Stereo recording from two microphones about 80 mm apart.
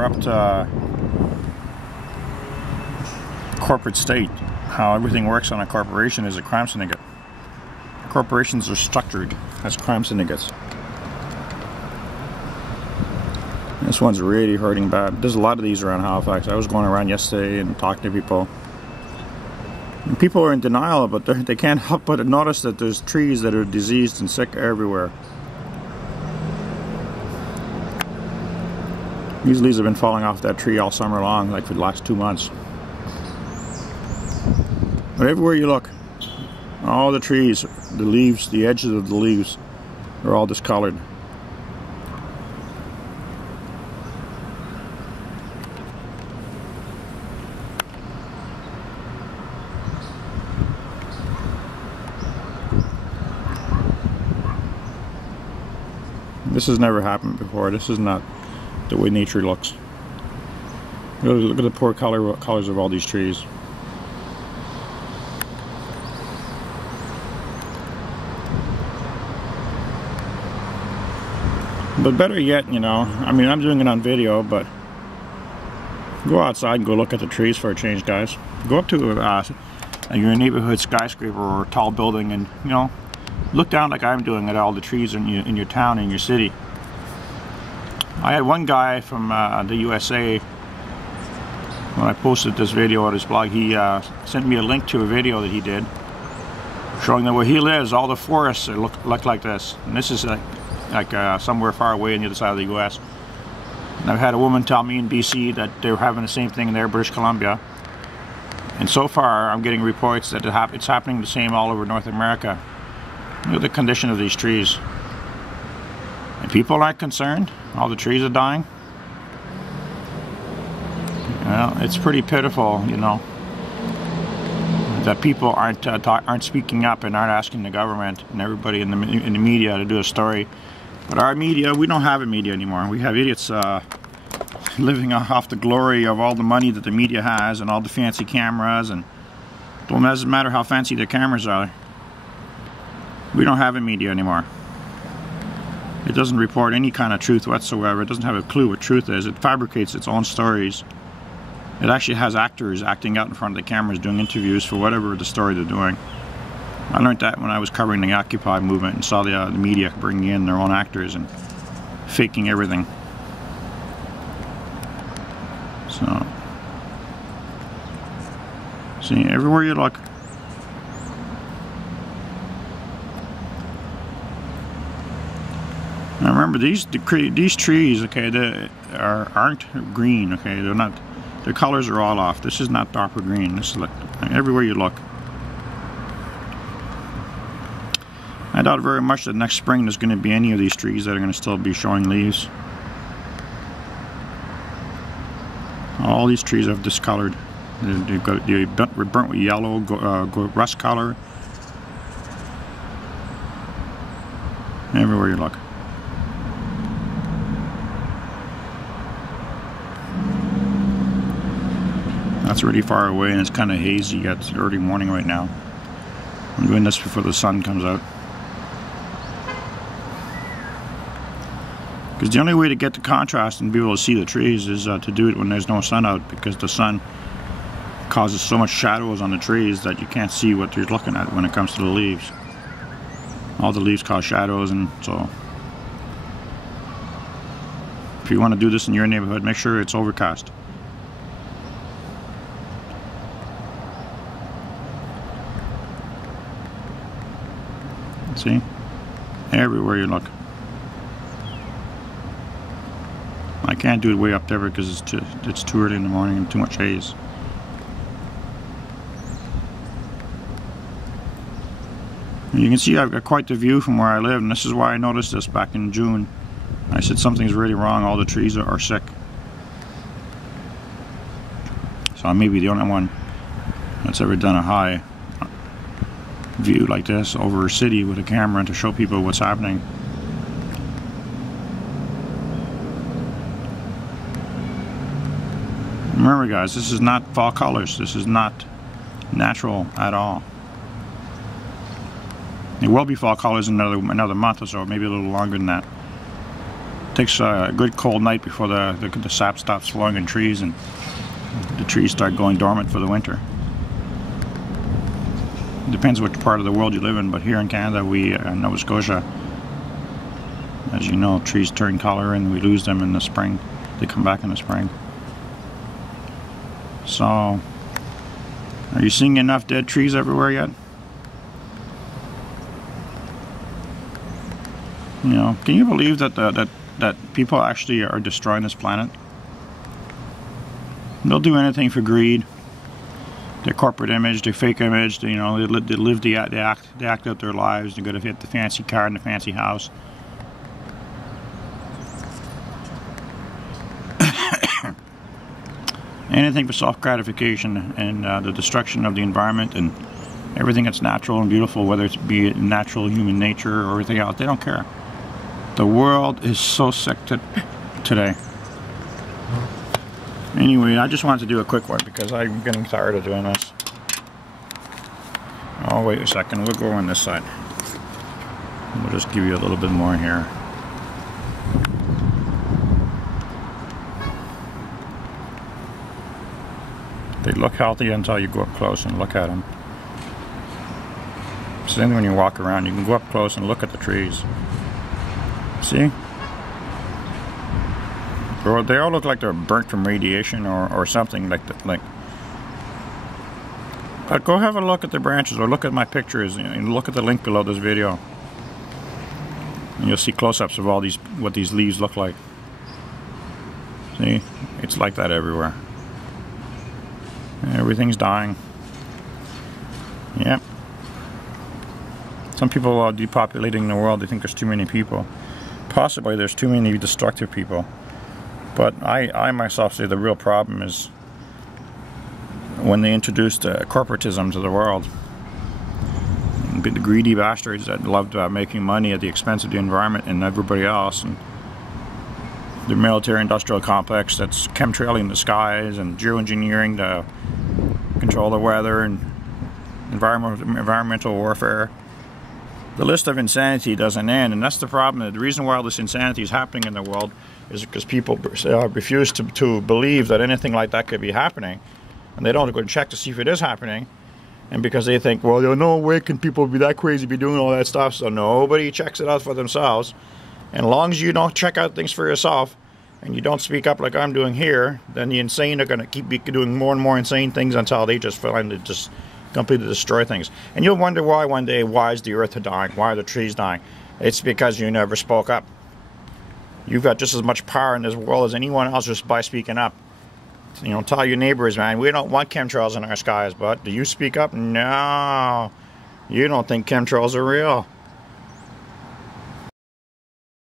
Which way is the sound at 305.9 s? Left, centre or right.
Centre.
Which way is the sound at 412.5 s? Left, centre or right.
Centre.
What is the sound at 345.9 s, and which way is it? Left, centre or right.
Speech, centre.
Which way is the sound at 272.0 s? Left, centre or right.
Centre.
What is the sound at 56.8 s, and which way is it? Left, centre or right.
Speech, centre.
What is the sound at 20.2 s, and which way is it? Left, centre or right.
Speech, centre.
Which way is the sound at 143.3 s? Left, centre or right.
Centre.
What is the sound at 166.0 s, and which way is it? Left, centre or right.
Speech, centre.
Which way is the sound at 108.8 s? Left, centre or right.
Centre.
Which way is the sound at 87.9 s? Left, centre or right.
Centre.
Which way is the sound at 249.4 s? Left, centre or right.
Centre.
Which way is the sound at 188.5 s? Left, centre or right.
Centre.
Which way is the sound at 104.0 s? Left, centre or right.
Centre.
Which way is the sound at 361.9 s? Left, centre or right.
Centre.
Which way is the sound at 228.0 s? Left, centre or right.
Centre.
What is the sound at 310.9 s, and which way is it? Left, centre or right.
Speech, centre.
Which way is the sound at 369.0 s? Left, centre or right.
Centre.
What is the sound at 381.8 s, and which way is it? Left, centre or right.
Speech, centre.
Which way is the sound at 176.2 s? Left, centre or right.
Centre.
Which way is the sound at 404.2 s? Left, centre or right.
Centre.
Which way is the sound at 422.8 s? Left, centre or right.
Centre.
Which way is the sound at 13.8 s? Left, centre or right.
Centre.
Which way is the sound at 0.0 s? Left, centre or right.
Right.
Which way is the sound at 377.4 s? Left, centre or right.
Centre.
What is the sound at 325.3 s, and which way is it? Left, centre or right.
Speech, centre.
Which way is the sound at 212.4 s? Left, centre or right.
Centre.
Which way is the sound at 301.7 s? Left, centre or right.
Centre.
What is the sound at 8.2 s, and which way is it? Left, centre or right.
Speech, centre.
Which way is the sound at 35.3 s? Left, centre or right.
Centre.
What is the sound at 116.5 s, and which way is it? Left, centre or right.
Speech, centre.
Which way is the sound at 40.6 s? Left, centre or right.
Centre.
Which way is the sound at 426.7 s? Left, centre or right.
Centre.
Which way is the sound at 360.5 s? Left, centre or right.
Centre.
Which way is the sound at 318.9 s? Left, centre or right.
Centre.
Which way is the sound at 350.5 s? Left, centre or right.
Centre.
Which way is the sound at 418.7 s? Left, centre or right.
Right.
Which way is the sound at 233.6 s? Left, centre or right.
Centre.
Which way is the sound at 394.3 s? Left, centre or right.
Centre.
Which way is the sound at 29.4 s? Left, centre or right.
Centre.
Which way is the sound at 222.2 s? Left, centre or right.
Centre.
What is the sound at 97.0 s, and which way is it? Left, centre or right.
Speech, centre.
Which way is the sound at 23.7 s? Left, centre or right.
Centre.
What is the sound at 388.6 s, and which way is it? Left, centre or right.
Speech, centre.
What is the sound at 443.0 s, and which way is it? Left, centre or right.
Speech, centre.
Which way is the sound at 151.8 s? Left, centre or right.
Centre.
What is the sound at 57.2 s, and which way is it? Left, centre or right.
Speech, centre.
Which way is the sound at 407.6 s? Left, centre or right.
Centre.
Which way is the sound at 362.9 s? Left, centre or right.
Centre.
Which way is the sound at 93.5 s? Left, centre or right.
Centre.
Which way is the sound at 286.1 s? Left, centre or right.
Centre.